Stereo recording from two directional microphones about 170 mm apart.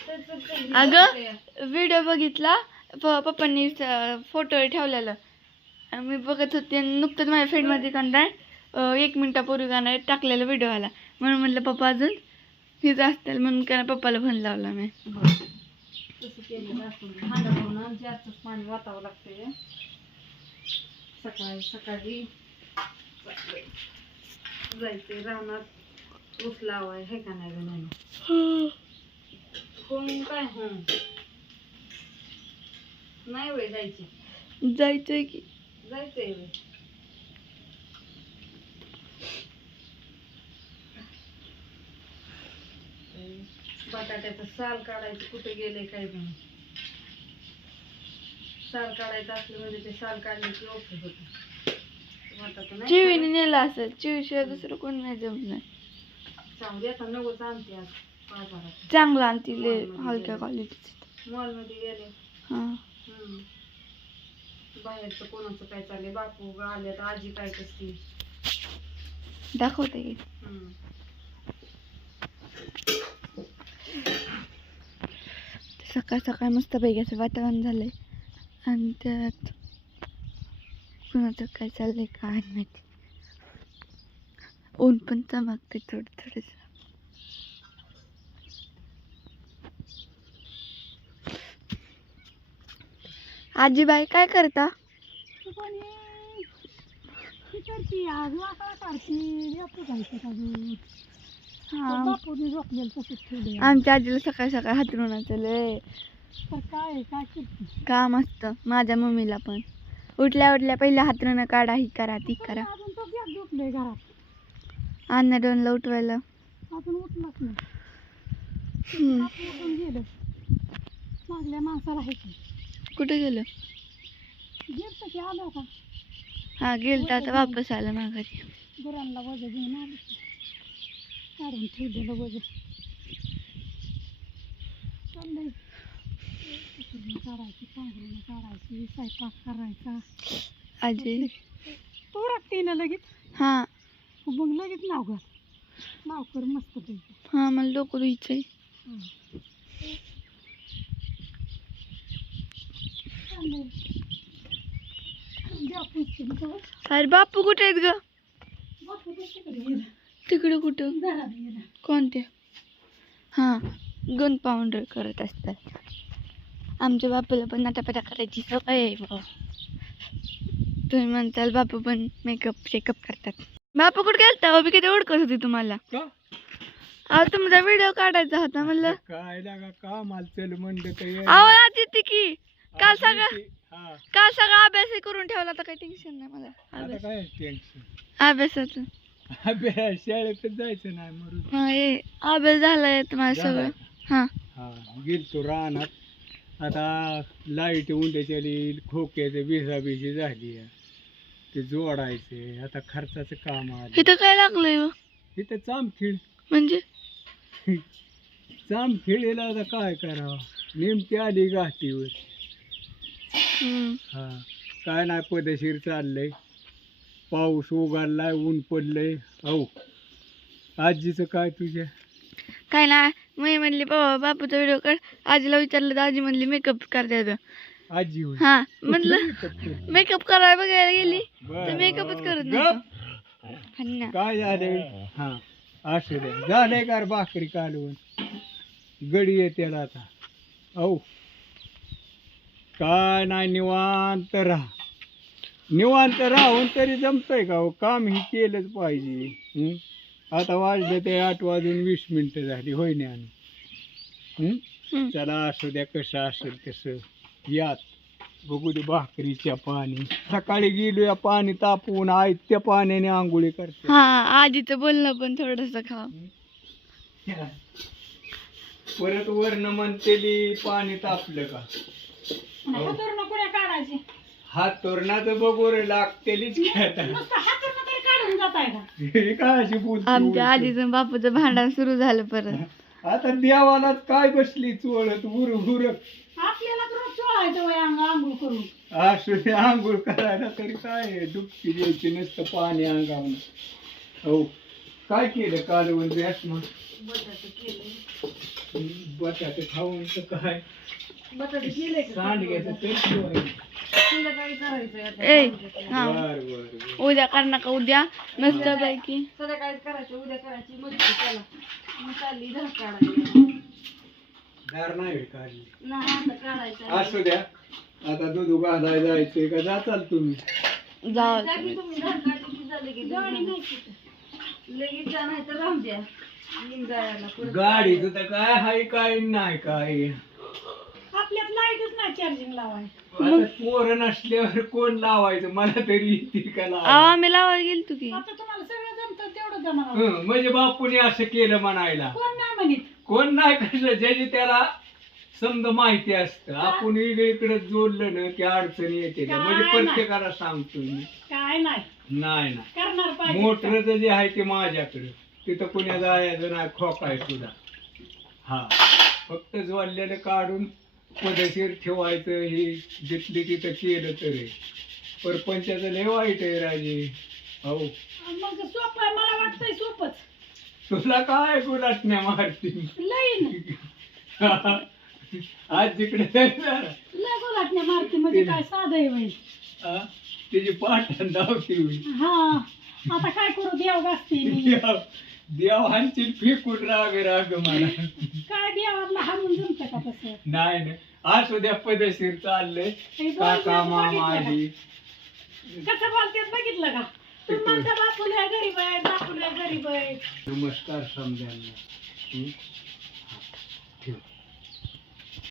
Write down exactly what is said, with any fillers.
अगं व्हिडिओ बघितला पप्पांनी फोटो ठेवलेला मी बघत होते नुकतंच माझ्या फ्रेंडमध्ये कंटाळ एक मिनिटापूर्वी गाणं टाकलेला व्हिडिओ आला म्हणून म्हटलं पप्पा अजून हेच असतील म्हणून काय पप्पाला फोन लावला मी. तसं केलं हांडा जास्तच पाणी वाचावं लागते सकाळी सकाळी जायचे रानात ऊस लावाय हे का नाही नाही कोण काय हो नाही वेळ जायची जायचंय की जायचंय वेळ बटाट्याचं साल काढायचं कुठे गेले काय नाही साल काढायचं असलं म्हणजे ते साल काढले की ओके होतं चिवीने नेलं असेल चिवीशिवाय दुसरं कोण नाही जमणार चांगली आता नवच आणते आज बाजारात चांगलं आणते हलक्या क्वालिटीचं मॉलमध्ये गेले हां बाहेरचं कोणाचं काय चाललंय बापू आले तर आजी काय करते दाखवते की सकाळ सकाळ मस्त पैकी असं वातावरण झालंय आणि त्यात कुणाचं काय चाललंय काय माहिती ऊन पण चमकते थोडं थोडंसं आजीबाई काय करता आमच्या आजीला सकाळ सकाळ हातरून लय काम असतं माझ्या मम्मीला पण उठल्या उठल्या पहिल्या हातरून काढा ही करा ती करा अन्न दोनला उठवायला माणसाला कुठे गेलं हा गेल तर आता वापस आलं माघारी गुरांना वजन घेऊन आलं काढून ठेवलेलं वजन चाललंय काढायची पांघरून काढायची स्वयंपाक करायचा आजी तो राखते ना लगेच हां मग लगेच नाव कर नाव कर मस्त पैकी हां मला डोकं धुवायचं आहे अरे बापू कुठे आहेत ग तिकडे कुठं कोणत्या हां गन पावडर करत असतात आमच्या बापूला पण नाटापाटा करायची सवय आहे तुम्ही म्हणताल बापू पण मेकअप शेकअप करतात बापू कुठे गेलता बाबी किती ओळखत होती तुम्हाला अहो तुमचा व्हिडिओ काढायचा होता म्हणलं काय लागा का माल चल म्हणलं अहो आज येते की काल सगळं काल सगळा अभ्यास करून ठेवला तर काही टेन्शन नाही मला काय टेन्शन अभ्यासाचं अभ्यास शाळेत जायचं नाही मरून हा हे अभ्यास झालाय तुम्हाला सगळं हा हा गेलतो रानात आता लाईट उंड्याची खोक्याचे भिजाभिजी झाली ते जोडायचे आता खर्चाचं काम आलं इथं काय लागलंय इथं चामखीळ म्हणजे चामखिळीला आता काय करावं नेमकी आली घाटीवर हा काय नाही पदशीर चाललंय पाऊस उघडलाय, ऊन पडलंय. हो आजीचं काय तुझ्या? काय ना, मी म्हणली बाबा बापूचा व्हिडिओ कर. आजीला विचारलं तर आजी म्हणली मेकअप करते. आजी हा म्हटलं मेकअप करायला बघायला गेली तर मेकअपच करत नाही. काय झाले? हा असू दे, झालंय का भाकरी कालवून? गडी येते आता. औ काय नाही, निवांत राहा. निवांत राहून तरी जमतंय का? काम ही केलंच पाहिजे. आता वाजले ते आठ वाजून वीस मिनिटं झाली होय ना. चला असू द्या, कसं असेल तसं. यात बघू दे भाकरीच्या पाणी. सकाळी गेलो या पाणी तापवून, आई त्या पाण्याने आंघोळी करते. हा आजीचं बोलणं पण थोडस खा. परत वर्ण म्हणतेली पाणी तापलं का? हातोरणाचं बघू रे लागतेलीच आमच्या आजीचं बापूचं भांडण सुरू झालं परत. आता देवाला काय बसली चोळत उर उर. असू दे, आंघोळ करायला तरी काय डुबकी द्यायची नसतं पाणी अंगावून. हो काय केलं कालवण? बेस मग बटाटे खाऊन तर काय सांडग्याचं उद्या कर नका, उद्या मस्त पैकी काय करायचं. उद्या करायची असू द्या. आता दूध बांधाय जायचंय का? जाचाल तुम्ही? जा गाडीचं तर काय हाय काय नाही काय. आपल्यात लाईटच नाही चार्जिंग लावाय. पोरं नसल्यावर कोण लावायचं? मला तरी येतील का लावायला? आम्ही लावायला गेलो तुम्ही. आता तुम्हाला सगळं जमतं तेवढं जमा. म्हणजे बापूने असं केलं म्हणायला? कोण नाही म्हणत. कोण नाही कसं, ज्याची त्याला समजा माहिती असतं. आपण वेगळीकडे जोडलं ना की अडचणी येते. म्हणजे प्रत्येकाला सांगतो मी काय नाही नाही ना. मोटरचं जे आहे ते माझ्याकडे, तिथं पुण्या जायचं नाही, खोकाय सुद्धा. हा फक्त जोडलेलं काढून पदशीर ठेवायचं. हे जिथली तिथं केलं तरी परपंचाचं लय वाईट आहे राजे. हो मला वाटतंय सोपच. तुला काय गुलाटण्या मारती आज जिकडे गुलाटण्या मारती म्हणजे काय साधं आहे. तिची पाठ धावती होईल. हा आता काय करू, देव गाजते. देवांची फेकून राग राग मला काय देवाला हारून जमतं का तसं? नाही ना. असू द्या, पदशीर चाललंय. काका मामा आली कसं बोलतात बघितलं का? तुमचा बापूला गरीब आहे, बापूला गरीब आहे. नमस्कार समजायला.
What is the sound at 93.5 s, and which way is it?
Speech, 20° left (ahead or behind).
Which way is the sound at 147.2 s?
20° left (ahead or behind).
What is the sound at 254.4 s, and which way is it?
Speech, 5° left (ahead or behind).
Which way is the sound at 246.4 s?
20° left (ahead or behind).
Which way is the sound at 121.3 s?
20° left (ahead or behind).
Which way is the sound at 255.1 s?
15° left (ahead or behind).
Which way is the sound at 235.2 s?
25° left (ahead or behind).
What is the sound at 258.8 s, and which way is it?
Speech, 15° left (ahead or behind).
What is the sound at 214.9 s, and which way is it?
Speech, 15° left (ahead or behind).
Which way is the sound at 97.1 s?
20° left (ahead or behind).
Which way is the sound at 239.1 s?
25° left (ahead or behind).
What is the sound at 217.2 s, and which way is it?
Speech, 20° left (ahead or behind).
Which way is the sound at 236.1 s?
35° left (ahead or behind).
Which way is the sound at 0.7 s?
30° left (ahead or behind).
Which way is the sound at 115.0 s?
15° left (ahead or behind).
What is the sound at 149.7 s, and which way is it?
Bird, 20° left (ahead or behind).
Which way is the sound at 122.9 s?
5° right (ahead or behind).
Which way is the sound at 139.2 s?
5° left (ahead or behind).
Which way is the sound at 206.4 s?
10° left (ahead or behind).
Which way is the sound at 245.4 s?
15° left (ahead or behind).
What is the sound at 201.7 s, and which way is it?
Speech, 15° left (ahead or behind).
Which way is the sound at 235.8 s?
10° left (ahead or behind).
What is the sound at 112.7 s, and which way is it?
Snake, 30° left (ahead or behind).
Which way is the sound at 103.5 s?
15° left (ahead or behind).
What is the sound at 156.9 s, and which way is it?
Speech, 20° right (ahead or behind).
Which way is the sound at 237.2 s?
15° left (ahead or behind).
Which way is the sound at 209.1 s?
15° left (ahead or behind).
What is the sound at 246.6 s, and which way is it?
Speech, 10° left (ahead or behind).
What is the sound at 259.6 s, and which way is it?
Speech, 5° left (ahead or behind).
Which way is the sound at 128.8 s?
25° left (ahead or behind).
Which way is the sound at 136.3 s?
20° left (ahead or behind).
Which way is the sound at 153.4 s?
90° left.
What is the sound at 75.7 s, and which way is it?
Speech, 25° left (ahead or behind).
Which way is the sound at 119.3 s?
Centre (ahead or behind).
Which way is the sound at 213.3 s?
50° left (ahead or behind).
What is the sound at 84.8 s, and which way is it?
Speech, 25° left (ahead or behind).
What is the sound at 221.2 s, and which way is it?
Speech, 20° left (ahead or behind).